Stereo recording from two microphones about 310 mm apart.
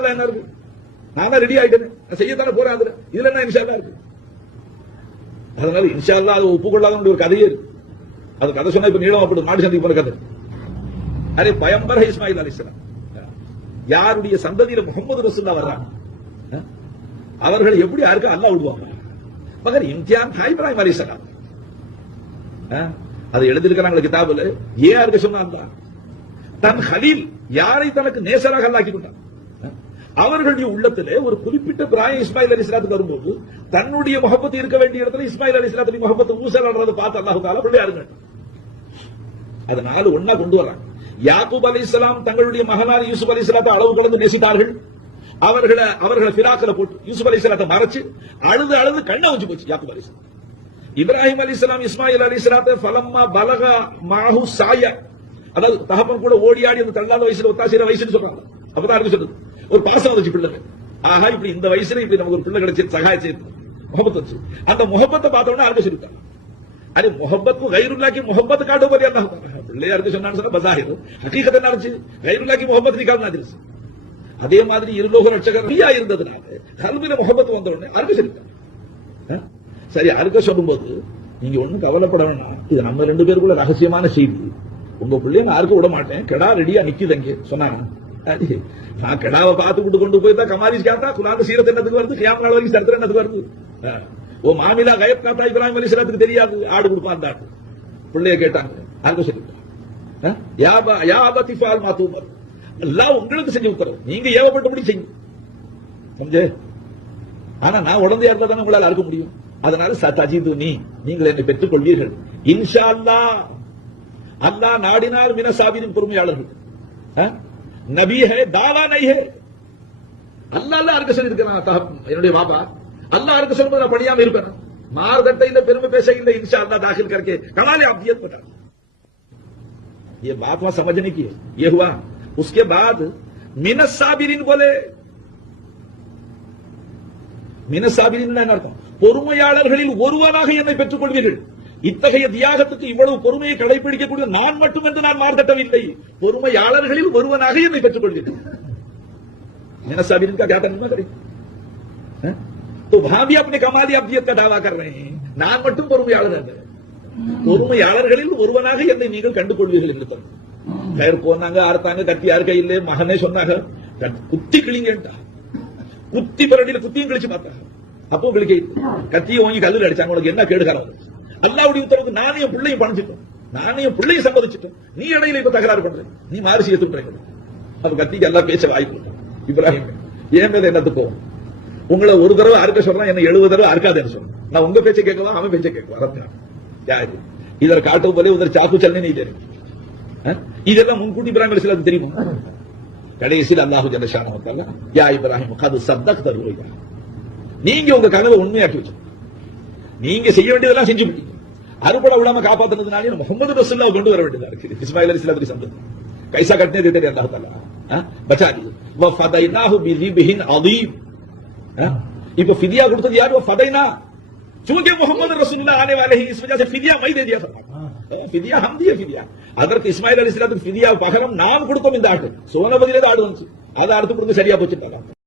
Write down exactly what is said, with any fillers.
என்ன இருக்கு? நான் தான் ரெடி ஆயிட்டேன், செய்யத்தானே போறேன். அதுல இதுல என்ன இன்ஷா அல்லாஹ் இருக்கு? அதனால இன்ஷா அல்லாஹ் அது ஒப்புக்கொள்ளாத ஒரு கதையே இருக்கு. அது கதை சொன்னா இப்ப நீளம் அப்படி மாடி சந்திக்கு போன கதை. அரே பயம்பர் இஸ்மாயில் அலைஹிஸ்ஸலாம் யாருடைய சந்ததியில முகமது ரசூலுல்லாஹ் வர்றாங்க, அவர்கள் எப்படி யாருக்கு அல்லாஹ் விடுவாங்க? மகர் இம்தியான் ஹாய் இப்ராஹிம் அலைஹிஸ்ஸலாம் அதை எழுதியிருக்கிறாங்க கிதாபுல. ஏன் யாருக்கு சொன்னா? தன் ஹலீல் யாரை தனக்கு நேசராக அல்லாஹ் கொண்டான், அவர்களுடைய உள்ளத்திலே ஒரு குறிப்பிட்ட பிராயம் இஸ்மாயில் அலைஹிஸ்ஸலாத்துக்கு வரும்போது தன்னுடைய முஹப்பத் இருக்க வேண்டிய இடத்துல இஸ்மாயில் அலைஹிஸ்ஸலாத்துடைய முஹப்பத் ஊசலாடுறதை பார்த்து அல்லாஹ் தஆலா பிள்ளையாருங்க. அதனால ஒன்னா கொண்டு வர்றாங்க. யாக்கூப் அலைஹிஸ்ஸலாம் தங்களுடைய மகனார் யூசுப் அலைஹிஸ்ஸலாத்தை அளவு கடந்து நேசித்தார்கள். அவர்களை அவர்களை ஃபிராக்ல போட்டு யூசுப் அலைஹிஸ்ஸலாத்தை மறைச்சு அழுது அழுது கண்ணை வச்சு போச்சு யாக்கூப் அலைஹிஸ்ஸலாம். இப்ராஹிம் அலைஹிஸ்ஸலாம் இஸ்மாயில் அலைஹிஸ்ஸலாத்தை ஃபலம்மா பலகா மாஹு சாய, அதாவது தகப்பன் கூட ஓடி ஆடி அந்த தள்ளாத வயசுல ஒத்தாசிர வயசுன்னு சொல்றாங்க. அப்பதான் இருக்கு சொல்றது ஒரு பாசம் வந்துச்சு பிள்ளைங்க. ஆஹா இப்படி இந்த வயசுல இப்படி நமக்கு ஒரு பிள்ளை கிடைச்சி சகாய செய்து முகப்பத் வச்சு அந்த முகப்பத்தை பார்த்தோம்னா அருக சொல்லிட்டாங்க. அது முகப்பத்து கைருல்லாக்கி முகப்பத்து காட்டு போது அல்லாஹ் பிள்ளையா இருக்கு சொன்னான்னு சொன்னா பசாஹிர் ஹகீகத் என்ன இருந்துச்சு? கைருல்லாக்கி முகப்பத் நிக்கால் நாதிருச்சு. அதே மாதிரி இருலோக ரட்சகர் நபியா இருந்ததுனால கல்வியில முகப்பத்து வந்த உடனே அருக சொல்லிட்டாங்க. சரி, அருக சொல்லும் போது நீங்க ஒண்ணும் கவலைப்பட வேணாம், இது நம்ம ரெண்டு பேருக்குள்ள ரகசியமான செய்தி. உங்க பிள்ளைய நான் அறுக்க விட மாட்டேன், கெடா ரெடியா நிக்குதுங்க சொன்னாங்க. நான் கெடாவை பார்த்து கொண்டு போய் தான் கமாரிஸ் கேட்டா குலாந்த சீரத் என்னதுக்கு வருது, கியாம் நாள் வரைக்கும் சரித்திரம் என்னதுக்கு வருது. ஓ மாமிலா கயப் காத்தா இப்ராஹிம் அலைஹிஸ்ஸலாத்துக்கு தெரியாது, ஆடு கொடுப்பான் ஆடு. பிள்ளைய கேட்டாங்க, அங்க சொல்லிட்டாங்க யா யா அபதிஃபால் மாதூமர், அல்லாஹ் உங்களுக்கு செஞ்சு உத்தரவு, நீங்க ஏவப்பட்டபடி செய்யுங்க. சமஜே? ஆனா நான் உடந்தையா இருந்தா தானே உங்களால் அறுக்க முடியும். அதனால சதஜிது நீ நீங்கள் என்னை பெற்றுக் கொள்வீர்கள் இன்ஷா அல்லாஹ். அல்லாஹ் நாடினார் மின சாபிரின் பொறுமையாளர்கள். நபி ஹே தாவா நஹி ஹே. அல்லாஹ் அறுக்க சொல்லியிருக்கிறான் என்னுடைய பாபா. அல்லாஹ் அறுக்க சொல்லும்போது நான் படியாம இருப்பேன். மார்தட்டையில பெருமை பேச இல்லை இன்ஷா अल्लाह दाखिल करके कमाल अब्दियत बता। ये बात वहां समझने की है। ये हुआ उसके बाद मिनस साबिरीन बोले, மினஸ் சாபிரின் என்ன அர்த்தம்? பொறுமையாளர்களில் ஒருவராக என்னை பெற்றுக் கொள்வீர்கள். இத்தகைய தியாகத்துக்கு இவ்வளவு பொறுமையை கடைபிடிக்கக்கூடிய நான் மட்டும் என்று நான் மார்த்தட்டவில்லை, பொறுமையாளர்களில் ஒருவனாக என்னை பெற்றுக் கொள்வீர்கள். மினஸ் साबिरीन का क्या तर्जुमा करें? तो वहां भी अपने कमाली अब्दियत का दावा कर रहे हैं. நான் மட்டும் பொறுமையாளர், பொறுமையாளர்களில் ஒருவனாக என்னை நீங்கள் கண்டு கொள்வீர்கள் என்று சொன்னாங்க. கயிறு போனாங்க, அறுத்தாங்க, கத்தி யார் கையில் மகனே சொன்னாங்க குத்தி கிளிங்கட்டா, குத்தி பரடியில குத்தியும் கிழிச்சு பார்த்தாங்க. அப்போ உங்களுக்கு கத்தியை வாங்கி கல்லில் அடிச்சாங்க. உனக்கு என்ன கேடுகாரம்? அல்லாஹ்வுடைய உத்தரவுக்கு நானே பிள்ளையும் பணிச்சிட்டோம், நானே பிள்ளையும் சம்மதிச்சிட்டோம், நீ இடையில இப்ப தகராறு பண்ற, நீ மாரிசி ஏத்துறீங்க. அது கத்திக்கு எல்லாம் பேச வாய்ப்பு. இப்ராஹிம் ஏன் மேல என்னத்து போவோம்? உங்களை ஒரு தடவை அறுக்க சொல்றான், என்ன எழுபது தடவை அறுக்காதுன்னு சொல்றேன். நான் உங்க பேச்சை கேட்கவா அவன் பேச்சை கேட்கவா? யாரு இதர் காட்டும் போதே உதர் சாக்கு சல்னே நீ தெரியும். இதெல்லாம் முன்கூட்டி இப்ராஹிம் அலைஹிஸ்ஸலாம் தெரியுமா? கடைசியில் அல்லாஹ் ஜல்ல ஷானஹு வ தஆலா யா இப்ராஹிம் கத் சத்தக்த ருயா, நீங்க உங்க கனவை உண்மையாக்கி வச்சு, நீங்க செய்ய வேண்டியதெல்லாம் செஞ்சு விட்டீங்க. அறுபட விடாம காப்பாத்துனதுனால முஹம்மது ரசூலுல்லாஹ் கொண்டு வர வேண்டியதா இருக்கு. இஸ்மாயில் அலைஹிஸ்ஸலாத்துக்கு சந்ததி கைசா கட்டனே தேते अल्लाह ताला बचा दिए। व फदैनाहु बिज़िबहिन अज़ीम, இப்போ ஃபிதியா கொடுத்தது யார்? वो फदैना, चूंकि मोहम्मद रसूलुल्लाह आने वाले हैं इस वजह से फिदिया मैं दे दिया था। फिदिया हम दिए फिदिया அதற்கு இஸ்மாயில் அலைஹிஸ்ஸலாத்துக்கு ஃபிதியா பகரம் நாம் கொடுத்தோம். இந்த ஆடு சோன பதிலே ஆடு வந்து அதை அறுத்து கொடுத்து சரியா போச்சுட்டாங்க.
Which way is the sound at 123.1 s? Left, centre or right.
Left.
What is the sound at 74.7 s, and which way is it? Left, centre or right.
A man's voice, left.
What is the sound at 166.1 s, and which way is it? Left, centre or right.
A man's voice, left.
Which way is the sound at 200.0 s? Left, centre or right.
Left.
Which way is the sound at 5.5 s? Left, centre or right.
Left.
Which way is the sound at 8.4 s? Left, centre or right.
Left.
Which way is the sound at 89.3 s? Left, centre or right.
Left.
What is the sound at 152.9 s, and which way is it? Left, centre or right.
A man's voice, left.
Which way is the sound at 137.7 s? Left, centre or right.
Left.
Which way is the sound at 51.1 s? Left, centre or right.
Left.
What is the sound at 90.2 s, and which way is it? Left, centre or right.
A man's voice, left.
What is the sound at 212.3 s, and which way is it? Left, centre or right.
A man's voice, left.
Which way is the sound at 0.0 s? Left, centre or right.
Left.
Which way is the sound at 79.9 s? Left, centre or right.
Left.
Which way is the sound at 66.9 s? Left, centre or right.
Left.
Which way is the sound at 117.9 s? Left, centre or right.
Left.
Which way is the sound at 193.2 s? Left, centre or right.
Left.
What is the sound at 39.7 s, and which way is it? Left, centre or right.
A man's voice, left.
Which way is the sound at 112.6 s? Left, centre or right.
Left.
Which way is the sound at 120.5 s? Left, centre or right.
Left.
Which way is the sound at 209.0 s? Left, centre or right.
Left.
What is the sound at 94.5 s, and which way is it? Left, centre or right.
A man's voice, left.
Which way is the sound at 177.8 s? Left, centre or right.
Left.